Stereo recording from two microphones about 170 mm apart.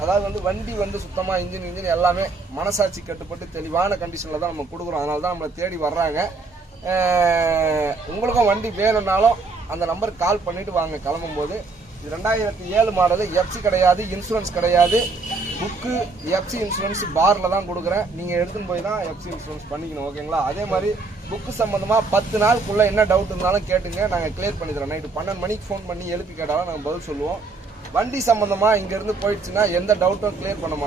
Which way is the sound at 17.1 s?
15° right (ahead or behind).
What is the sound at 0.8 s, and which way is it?
Speech, 15° right (ahead or behind).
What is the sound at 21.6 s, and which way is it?
Speech, 15° right (ahead or behind).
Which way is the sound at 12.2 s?
10° right (ahead or behind).